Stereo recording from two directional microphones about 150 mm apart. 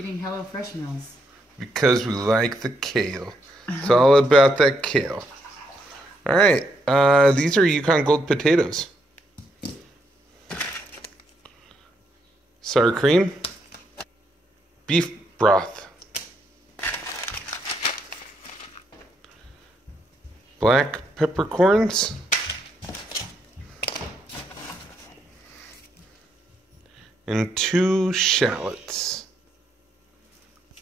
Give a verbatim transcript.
eating HelloFresh meals? Because we like the kale. It's all about that kale. All right, uh, these are Yukon Gold potatoes. Sour cream. Beef broth. Black peppercorns. And two shallots.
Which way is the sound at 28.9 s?
5° left (ahead or behind).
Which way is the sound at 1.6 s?
Centre (ahead or behind).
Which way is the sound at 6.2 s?
10° left (ahead or behind).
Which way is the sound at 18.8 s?
45° left (ahead or behind).